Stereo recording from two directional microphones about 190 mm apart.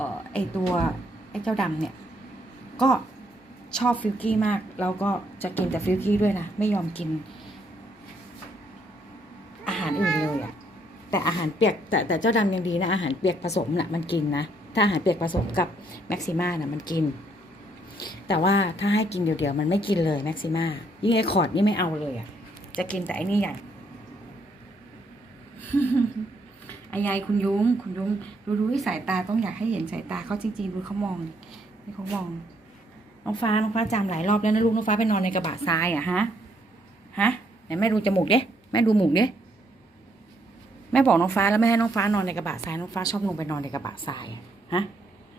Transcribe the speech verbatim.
ออไอตัวไอเจ้าดำเนี่ยก็ชอบฟิลกี้มากแล้วก็จะกินแต่ฟิลกี้ด้วยนะไม่ยอมกินอาหารอื่นเลยอะแต่อาหารเปียกแต่แต่เจ้าดำยังดีนะอาหารเปียกผสมน่ะมันกินนะถ้าอาหารเปียกผสมกับแม็กซิม่าน่ะมันกินแต่ว่าถ้าให้กินเดี๋ยวๆมันไม่กินเลยแม็กซิม่ายิ่งไอคอร์ดนี่ไม่เอาเลยอะจะกินแต่อันนี้อย่าง ไอ้ยายคุณยุ้งคุณยุ้งดูดูที่สายตาต้องอยากให้เห็นสายตาเขาจริงๆดูเขามองนี่เขามองน้องฟ้าน้องฟ้าจามหลายรอบแล้วนะลูกน้องฟ้าไปนอนในกระบะทรายอ่ะฮะฮะไหนแม่ดูจมูกดิแม่ดูหมูกดิแม่บอกน้องฟ้าแล้วแม่ให้น้องฟ้านอนในกระบะทรายน้องฟ้าชอบลงไปนอนในกระบะทรายฮะ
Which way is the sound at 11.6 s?
85° left.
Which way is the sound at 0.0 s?
5° left (ahead or behind).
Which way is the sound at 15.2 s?
25° left (ahead or behind).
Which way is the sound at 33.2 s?
25° left (ahead or behind).